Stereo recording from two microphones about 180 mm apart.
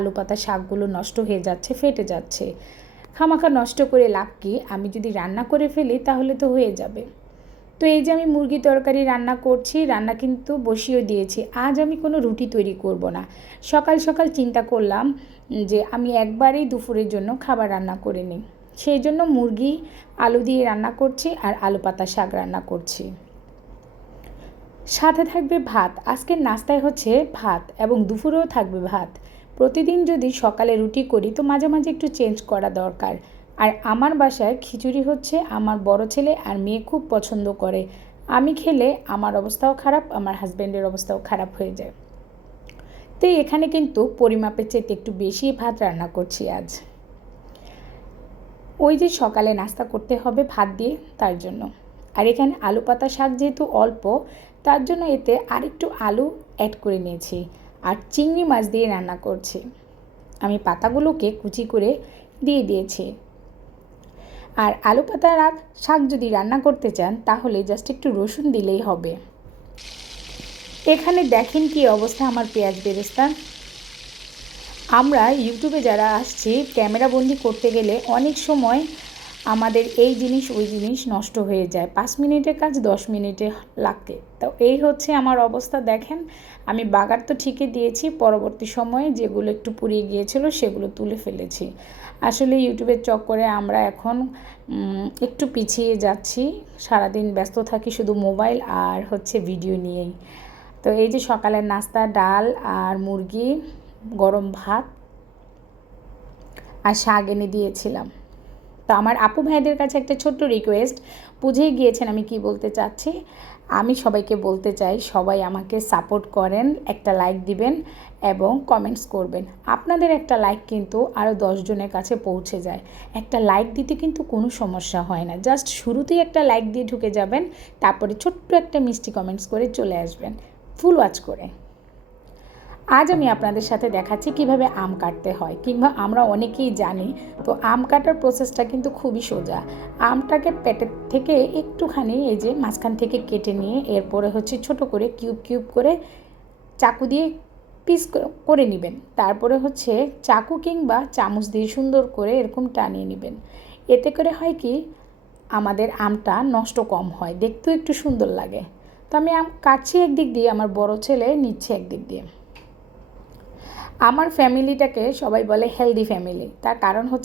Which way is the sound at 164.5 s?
10° right (ahead or behind).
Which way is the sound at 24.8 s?
10° right (ahead or behind).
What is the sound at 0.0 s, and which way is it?
A woman's voice, 10° right (ahead or behind).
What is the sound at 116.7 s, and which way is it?
A woman's voice, 10° right (ahead or behind).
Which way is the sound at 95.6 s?
15° right (ahead or behind).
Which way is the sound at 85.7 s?
10° right (ahead or behind).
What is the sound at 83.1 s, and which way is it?
Speech, 10° right (ahead or behind).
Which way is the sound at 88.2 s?
5° right (ahead or behind).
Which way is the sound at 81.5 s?
10° right (ahead or behind).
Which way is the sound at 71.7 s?
Centre (ahead or behind).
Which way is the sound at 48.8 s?
10° right (ahead or behind).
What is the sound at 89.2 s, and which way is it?
Speech, 5° right (ahead or behind).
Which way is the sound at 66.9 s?
10° right (ahead or behind).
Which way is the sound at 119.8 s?
5° right (ahead or behind).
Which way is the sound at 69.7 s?
Centre (ahead or behind).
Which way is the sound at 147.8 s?
10° right (ahead or behind).